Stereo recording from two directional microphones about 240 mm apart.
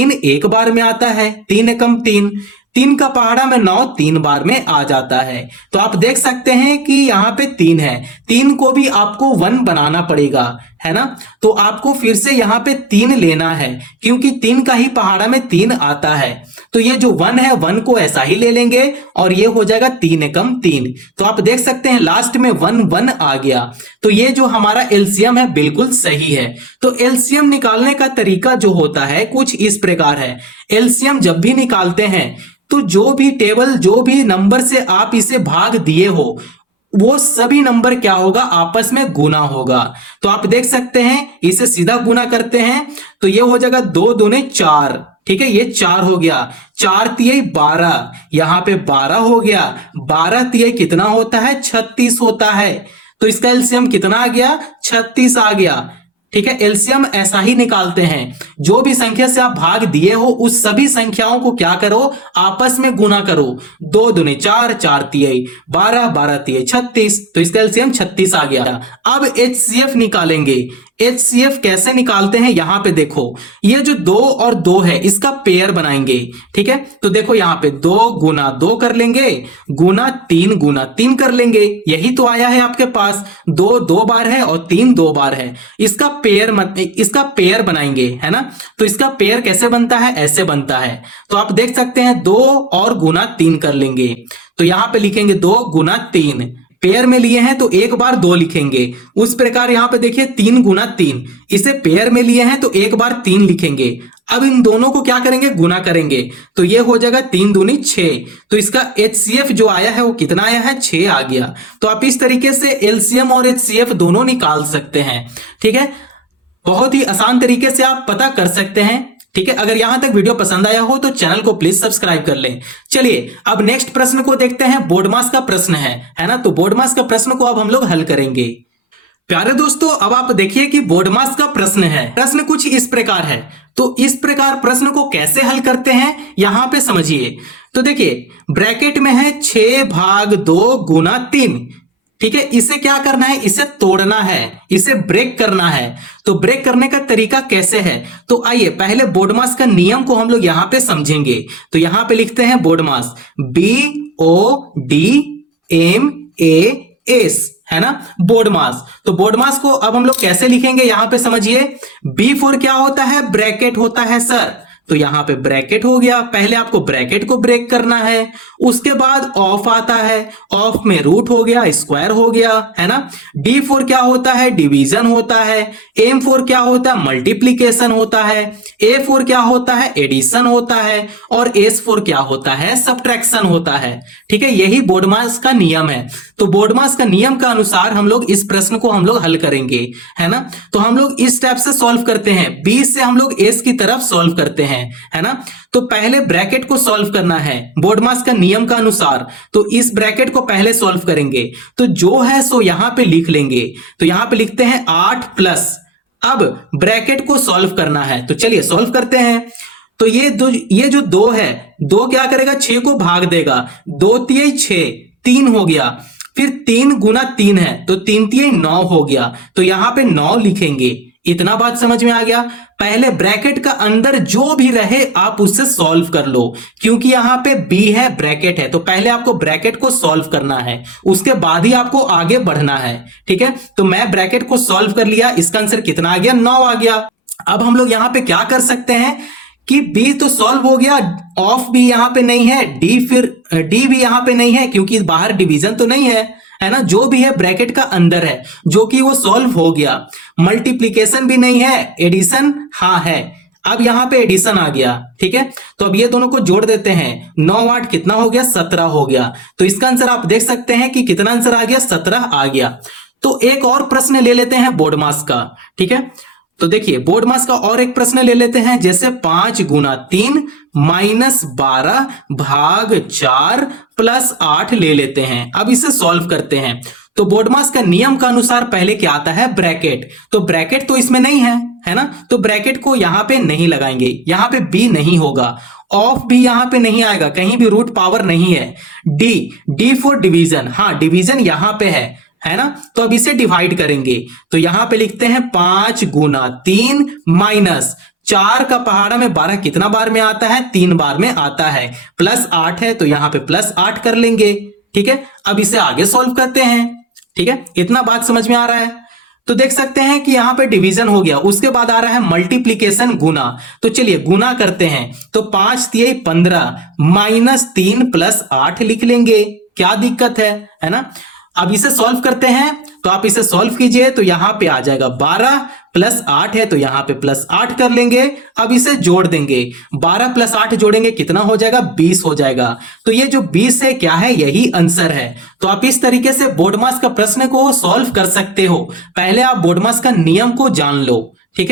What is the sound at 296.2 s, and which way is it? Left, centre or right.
Speech, right.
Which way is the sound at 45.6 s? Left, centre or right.
Right.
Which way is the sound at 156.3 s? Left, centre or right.
Right.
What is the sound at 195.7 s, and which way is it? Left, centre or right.
Speech, right.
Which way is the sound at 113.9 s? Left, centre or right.
Right.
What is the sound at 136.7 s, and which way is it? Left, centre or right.
Speech, right.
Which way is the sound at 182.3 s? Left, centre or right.
Right.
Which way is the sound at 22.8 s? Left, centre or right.
Right.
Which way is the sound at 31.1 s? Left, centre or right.
Right.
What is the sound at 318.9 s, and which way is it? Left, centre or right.
Speech, right.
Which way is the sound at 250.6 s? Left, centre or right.
Right.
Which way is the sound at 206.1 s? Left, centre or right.
Right.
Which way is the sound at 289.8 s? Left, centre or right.
Right.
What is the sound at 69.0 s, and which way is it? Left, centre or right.
Speech, right.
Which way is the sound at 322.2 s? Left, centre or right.
Right.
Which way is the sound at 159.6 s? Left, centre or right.
Right.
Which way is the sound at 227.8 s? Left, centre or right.
Right.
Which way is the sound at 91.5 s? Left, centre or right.
Right.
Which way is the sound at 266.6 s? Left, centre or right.
Right.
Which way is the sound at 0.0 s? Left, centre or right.
Right.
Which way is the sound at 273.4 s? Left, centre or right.
Right.